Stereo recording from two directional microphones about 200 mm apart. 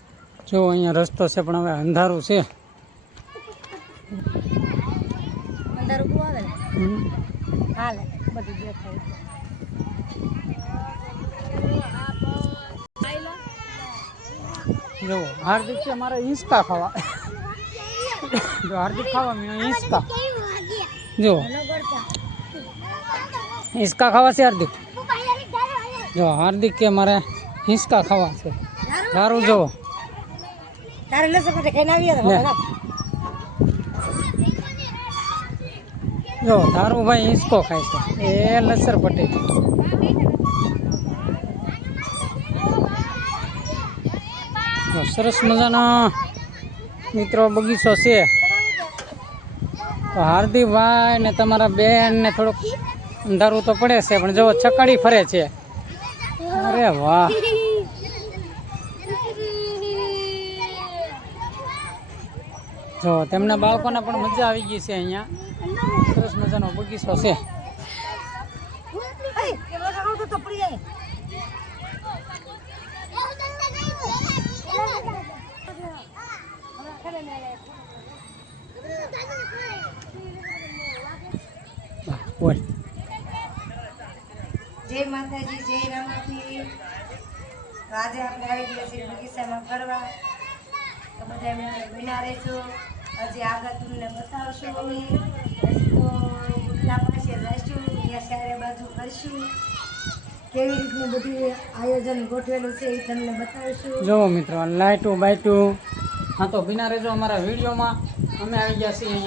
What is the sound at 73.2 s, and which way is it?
Children playing, 20° left (ahead or behind).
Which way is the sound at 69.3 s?
Centre (ahead or behind).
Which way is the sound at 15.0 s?
10° right (ahead or behind).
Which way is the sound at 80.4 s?
55° right (ahead or behind).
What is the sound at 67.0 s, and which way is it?
Speech, 25° right (ahead or behind).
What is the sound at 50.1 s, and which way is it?
Speech, 10° right (ahead or behind).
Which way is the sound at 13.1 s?
20° left (ahead or behind).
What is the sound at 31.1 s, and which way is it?
A woman's voice, 40° right (ahead or behind).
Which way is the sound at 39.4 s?
40° left (ahead or behind).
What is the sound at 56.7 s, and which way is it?
Speech, 10° right (ahead or behind).